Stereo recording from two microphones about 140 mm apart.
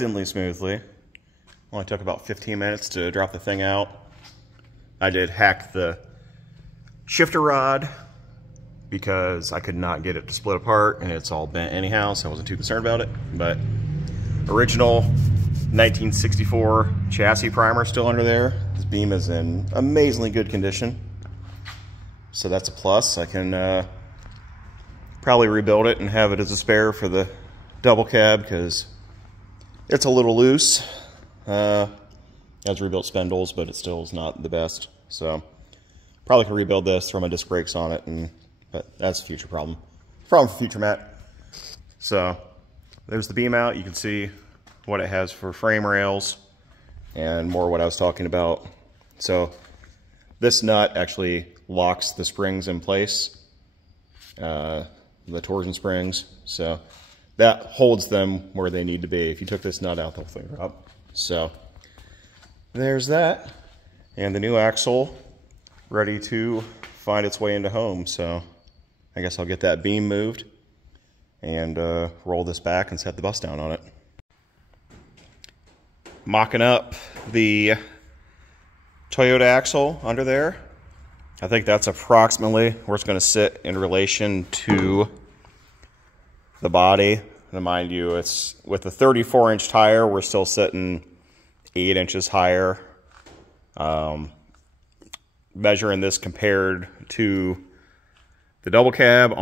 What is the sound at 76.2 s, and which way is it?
Speech, 5° right (ahead or behind).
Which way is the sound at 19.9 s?
25° right (ahead or behind).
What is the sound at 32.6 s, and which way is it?
Speech, 55° right (ahead or behind).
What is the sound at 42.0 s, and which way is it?
Speech, 20° right (ahead or behind).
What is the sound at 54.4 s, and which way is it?
Speech, 30° right (ahead or behind).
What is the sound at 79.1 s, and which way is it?
Speech, 5° right (ahead or behind).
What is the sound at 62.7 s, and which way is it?
Speech, 30° right (ahead or behind).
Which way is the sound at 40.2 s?
35° right (ahead or behind).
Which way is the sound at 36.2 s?
45° right (ahead or behind).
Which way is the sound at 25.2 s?
20° right (ahead or behind).